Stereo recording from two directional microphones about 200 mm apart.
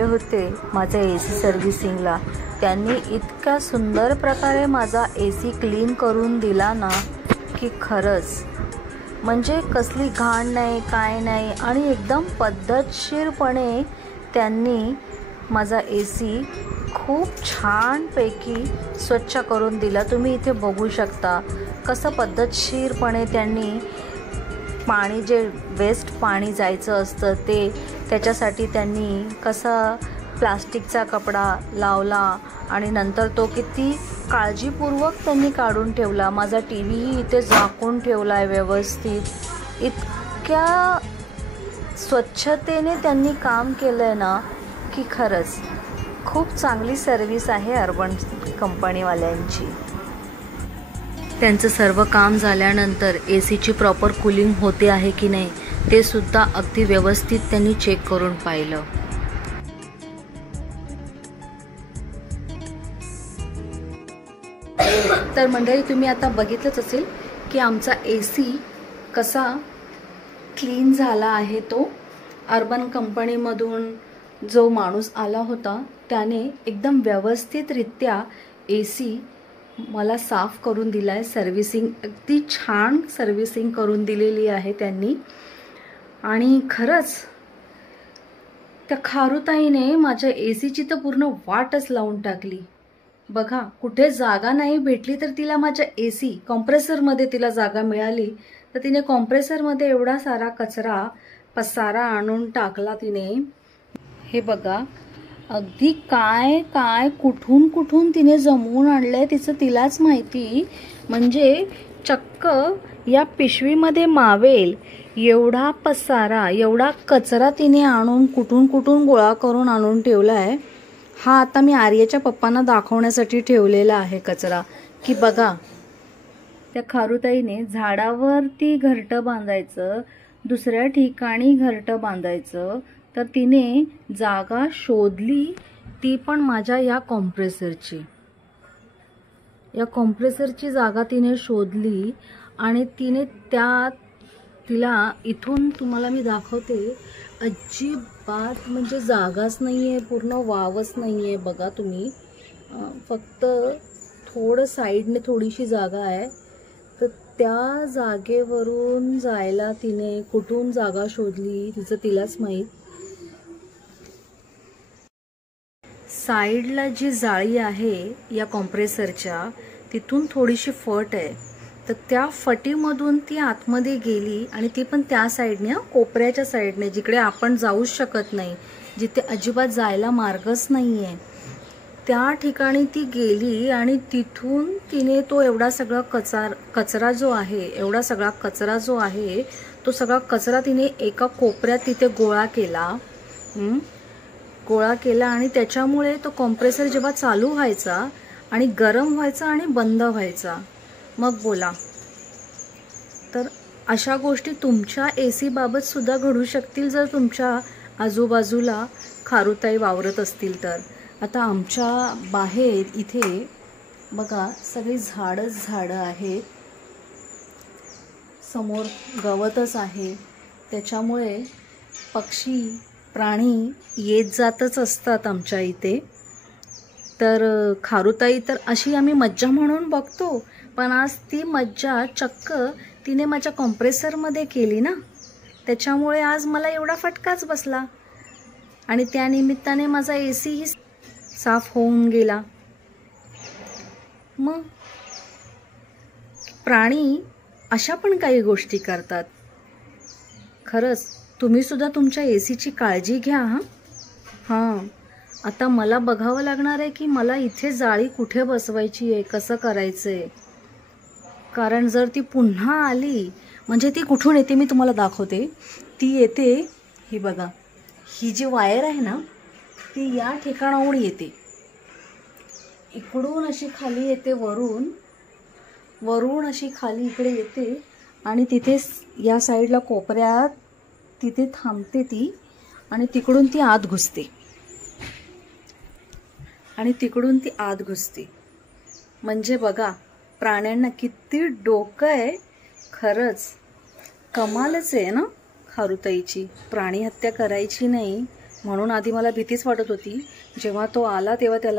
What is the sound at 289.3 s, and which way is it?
A woman's voice, centre (ahead or behind).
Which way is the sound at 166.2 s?
5° right (ahead or behind).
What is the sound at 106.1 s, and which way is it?
A woman's voice, 5° right (ahead or behind).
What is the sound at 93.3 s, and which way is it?
A woman's voice, centre (ahead or behind).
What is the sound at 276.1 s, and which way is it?
Speech, 5° left (ahead or behind).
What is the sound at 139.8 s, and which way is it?
A woman's voice, 20° right (ahead or behind).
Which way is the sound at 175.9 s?
5° left (ahead or behind).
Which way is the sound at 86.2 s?
5° right (ahead or behind).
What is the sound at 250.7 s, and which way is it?
Speech, centre (ahead or behind).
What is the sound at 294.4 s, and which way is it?
A woman's voice, 5° left (ahead or behind).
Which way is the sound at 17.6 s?
Centre (ahead or behind).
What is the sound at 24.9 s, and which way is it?
A woman's voice, centre (ahead or behind).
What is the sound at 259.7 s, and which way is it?
A woman's voice, 5° right (ahead or behind).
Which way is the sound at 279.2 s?
25° left (ahead or behind).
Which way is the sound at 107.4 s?
20° left (ahead or behind).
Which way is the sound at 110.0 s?
Centre (ahead or behind).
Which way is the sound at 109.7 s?
20° left (ahead or behind).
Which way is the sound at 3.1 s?
5° right (ahead or behind).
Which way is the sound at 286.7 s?
Centre (ahead or behind).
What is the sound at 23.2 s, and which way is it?
A woman's voice, centre (ahead or behind).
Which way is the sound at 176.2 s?
5° right (ahead or behind).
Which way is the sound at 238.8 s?
5° right (ahead or behind).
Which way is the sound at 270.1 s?
5° left (ahead or behind).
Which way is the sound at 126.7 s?
5° right (ahead or behind).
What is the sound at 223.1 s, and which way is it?
A woman's voice, 15° left (ahead or behind).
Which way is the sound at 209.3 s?
Centre (ahead or behind).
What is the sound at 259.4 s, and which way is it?
Speech, 10° left (ahead or behind).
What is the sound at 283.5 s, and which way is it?
A woman's voice, 5° left (ahead or behind).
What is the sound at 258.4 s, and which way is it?
Speech, 10° left (ahead or behind).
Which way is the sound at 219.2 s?
20° left (ahead or behind).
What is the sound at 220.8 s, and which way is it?
A woman's voice, 20° left (ahead or behind).